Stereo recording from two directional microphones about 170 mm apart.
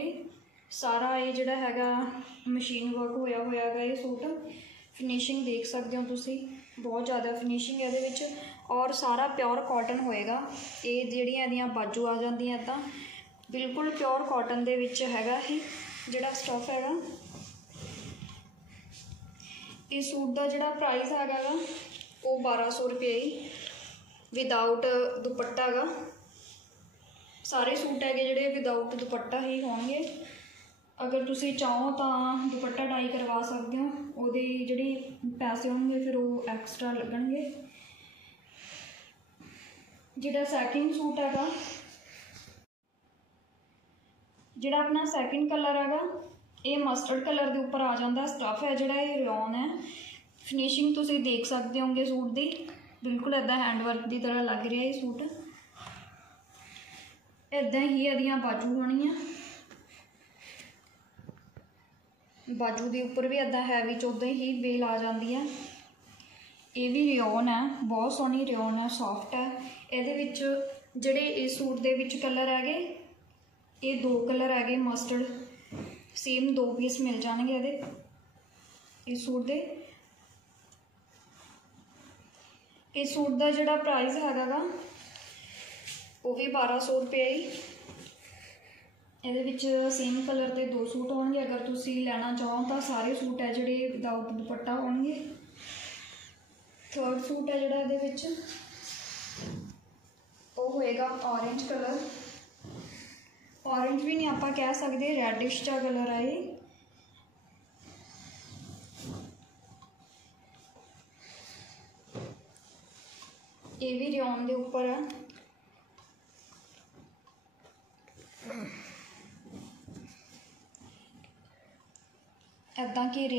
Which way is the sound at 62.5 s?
50° left (ahead or behind).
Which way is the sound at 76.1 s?
40° left (ahead or behind).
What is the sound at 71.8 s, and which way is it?
A woman's voice, 45° left (ahead or behind).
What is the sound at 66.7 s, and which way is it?
A woman's voice, 45° left (ahead or behind).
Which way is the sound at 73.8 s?
40° left (ahead or behind).